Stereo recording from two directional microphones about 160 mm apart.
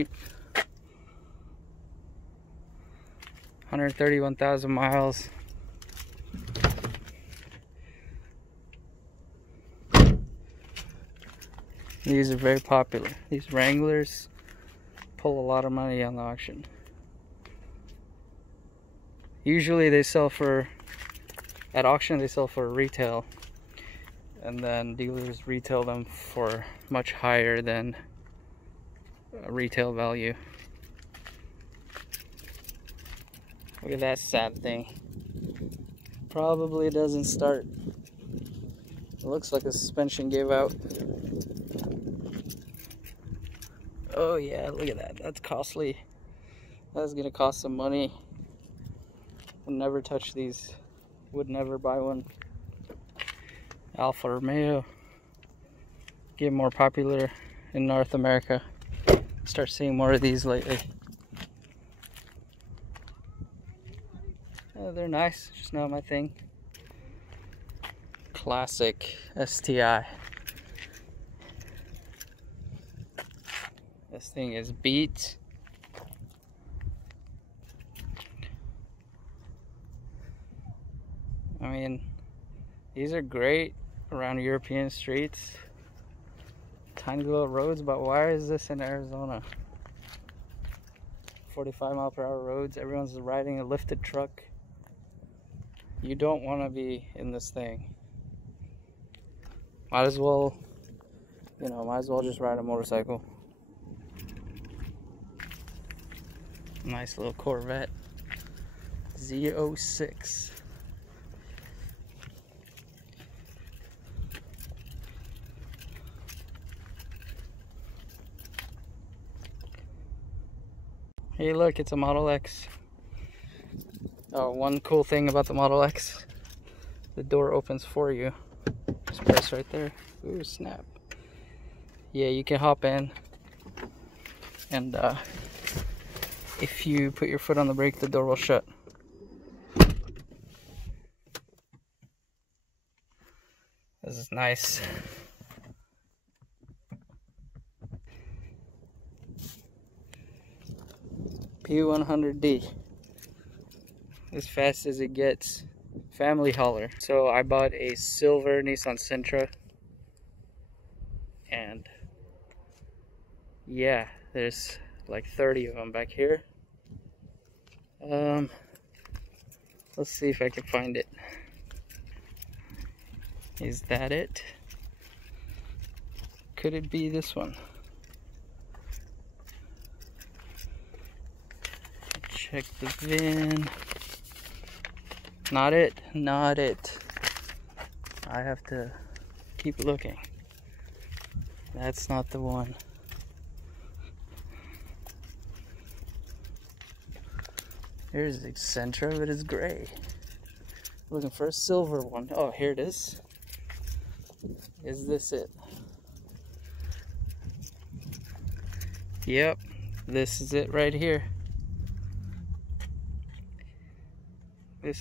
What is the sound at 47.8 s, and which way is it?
Speech, centre (ahead or behind).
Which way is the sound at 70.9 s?
20° right (ahead or behind).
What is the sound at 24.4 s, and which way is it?
Speech, 10° left (ahead or behind).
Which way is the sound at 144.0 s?
10° right (ahead or behind).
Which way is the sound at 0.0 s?
15° right (ahead or behind).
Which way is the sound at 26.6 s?
5° left (ahead or behind).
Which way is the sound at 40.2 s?
5° right (ahead or behind).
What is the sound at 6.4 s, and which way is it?
Vehicle, 35° right (ahead or behind).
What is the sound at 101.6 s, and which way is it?
Speech, 15° right (ahead or behind).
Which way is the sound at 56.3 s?
10° left (ahead or behind).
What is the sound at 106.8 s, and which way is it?
Speech, 5° right (ahead or behind).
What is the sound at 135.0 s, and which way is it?
Speech, 20° right (ahead or behind).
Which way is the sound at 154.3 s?
Centre (ahead or behind).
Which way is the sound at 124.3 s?
5° right (ahead or behind).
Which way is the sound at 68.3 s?
15° right (ahead or behind).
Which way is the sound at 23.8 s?
10° left (ahead or behind).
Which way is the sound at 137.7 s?
20° right (ahead or behind).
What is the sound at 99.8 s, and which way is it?
Speech, 10° right (ahead or behind).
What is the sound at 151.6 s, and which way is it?
Speech, 10° right (ahead or behind).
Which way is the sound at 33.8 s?
10° right (ahead or behind).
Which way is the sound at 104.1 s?
10° right (ahead or behind).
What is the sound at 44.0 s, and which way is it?
Speech, 10° right (ahead or behind).